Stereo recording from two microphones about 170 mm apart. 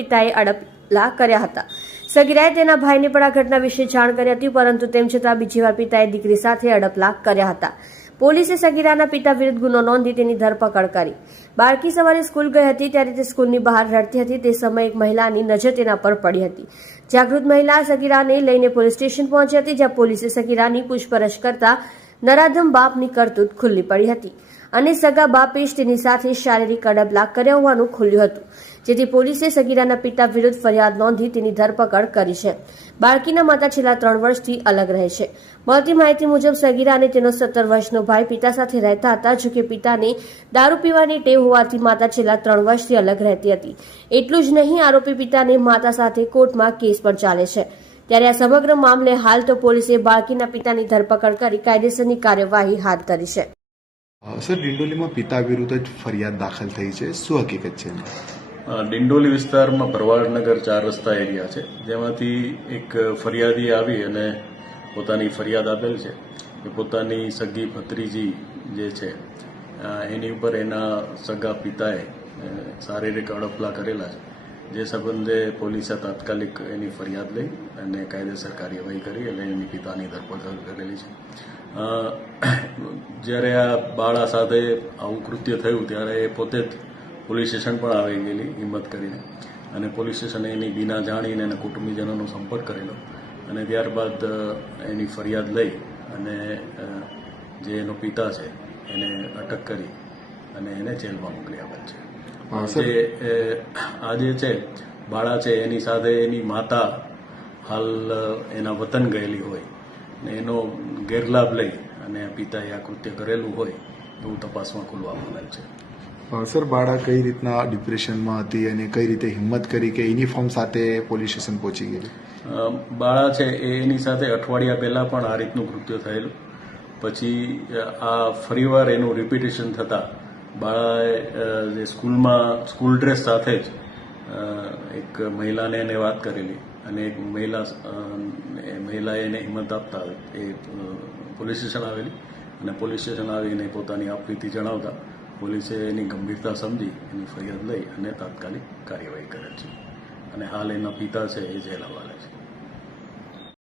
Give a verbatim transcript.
પિતાએ અડપલા કર્યા હતા। સગીરાએ તેના ભાઈને પણ આ ઘટના વિશે જાણ કરી હતી, પરંતુ તેમ છતાં બીજી વાર પિતાએ દીકરી સાથે અડપલા કર્યા હતા। પોલીસે સગીરાના પિતા વિરુદ્ધ ગુનો નોંધી તેની ધરપકડ કરી। બાળકી સવારે સ્કૂલ ગઈ હતી ત્યારે તે સ્કૂલની બહાર રડતી હતી। તે સમયે એક મહિલાની નજર તેના પર પડી હતી। જાગૃત મહિલા સગીરાને લઈને પોલીસ સ્ટેશન પહોંચી હતી, જ્યાં પોલીસે સગીરાની પૂછપરછ કરતા નરાધમ બાપની કરતૂત ખુલ્લી પડી હતી અને સગા બાપે જ તેની સાથે શારીરિક અડપલા કર્યા હોવાનું ખુલ્યું હતું, જેથી પોલીસે સગીરાના પિતા વિરુદ્ધ ફરિયાદ નોંધી તેની ધરપકડ કરી છે। બાળકીના માતા છેલ્લા ત્રણ વર્ષથી અલગ રહે છે। મળતી માહિતી મુજબ સગીરા અને તેનો સત્તર વર્ષનો ભાઈ પિતા સાથે રહેતા હતા, જો કે પિતાને દારૂ પીવાની ટેવ હોવાથી માતા છેલ્લા ત્રણ વર્ષથી અલગ રહેતી હતી। એટલું જ નહીં, આરોપી પિતાને માતા સાથે કોર્ટમાં કેસ પણ ચાલે છે। ત્યારે આ સમગ્ર મામલે હાલ તો પોલીસે બાળકીના પિતાની ધરપકડ કરી કાયદેસરની કાર્યવાહી હાથ ધરી છે। સર, ડિંડોલીમાં પિતા વિરુદ્ધ જ ફરિયાદ દાખલ થઈ છે, શું હકીકત છે? ડિંડોલી વિસ્તારમાં ભરવાડનગર ચાર રસ્તા એરિયા છે, જેમાંથી એક ફરિયાદી આવી અને પોતાની ફરિયાદ આપેલ છે કે પોતાની સગી ભત્રીજી જે છે એની ઉપર એના સગા પિતાએ શારીરિક અડપલા કરેલા છે, જે સંબંધે પોલીસે તાત્કાલિક એની ફરિયાદ લઈ અને કાયદેસર કાર્યવાહી કરી અને એની પિતાની ધરપકડ કરેલી છે। જ્યારે આ બાળા સાથે આવું કૃત્ય થયું ત્યારે એ પોતે જ પોલીસ સ્ટેશન પણ આવી ગયેલી હિંમત કરીને, અને પોલીસ સ્ટેશને એની બીના જાણીને એના કુટુંબીજનોનો સંપર્ક કરેલો અને ત્યારબાદ એની ફરિયાદ લઈ અને જે એનો પિતા છે એને અટક કરી અને એને જેલમાં મોકલી આપેલ છે। જે આ જે છે બાળા છે એની સાથે એની માતા હાલ એના વતન ગયેલી હોય ને એનો ગેરલાભ લઈ અને પિતાએ આ કૃત્ય કરેલું હોય એવું તપાસમાં ખુલવા આવેલ છે। સર, બાળા કઈ રીતના ડિપ્રેશનમાં હતી અને કઈ રીતે હિંમત કરી કે યુનિફોર્મ સાથે પોલીસ સ્ટેશન પહોંચી ગયેલી? બાળા છે એની સાથે અઠવાડિયા પહેલા પણ આ રીતનું કૃત્ય થયેલું, પછી આ ફરીવાર એનું રિપીટેશન થતા બાળાએ જે સ્કૂલમાં સ્કૂલ ડ્રેસ સાથે જ એક મહિલાને એને વાત કરેલી અને એક મહિલા મહિલાએ એને હિંમત આપતા એ પોલીસ સ્ટેશન આવેલી અને પોલીસ સ્ટેશન આવીને પોતાની આપવીતી જણાવતા પોલીસે એની ગંભીરતા સમજી એની ફરિયાદ લઈ અને તાત્કાલિક કાર્યવાહી કરેલ છે અને હાલ એના પિતા છે એ જેલ હવાલે છે।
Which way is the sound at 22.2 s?
15° right (ahead or behind).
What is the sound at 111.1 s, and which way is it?
A man's voice, 5° left (ahead or behind).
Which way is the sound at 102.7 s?
10° left (ahead or behind).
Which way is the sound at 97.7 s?
Centre (ahead or behind).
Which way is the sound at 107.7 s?
10° left (ahead or behind).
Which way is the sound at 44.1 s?
25° right (ahead or behind).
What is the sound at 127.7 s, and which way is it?
A man's voice, 5° left (ahead or behind).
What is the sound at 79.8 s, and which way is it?
Speech, centre (ahead or behind).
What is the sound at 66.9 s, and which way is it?
Speech, 5° left (ahead or behind).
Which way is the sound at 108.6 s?
5° left (ahead or behind).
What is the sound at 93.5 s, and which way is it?
Speech, 5° left (ahead or behind).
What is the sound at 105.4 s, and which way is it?
Speech, centre (ahead or behind).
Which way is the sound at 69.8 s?
5° left (ahead or behind).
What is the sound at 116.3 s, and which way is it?
A man's voice, 10° right (ahead or behind).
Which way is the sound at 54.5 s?
Centre (ahead or behind).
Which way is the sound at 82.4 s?
Centre (ahead or behind).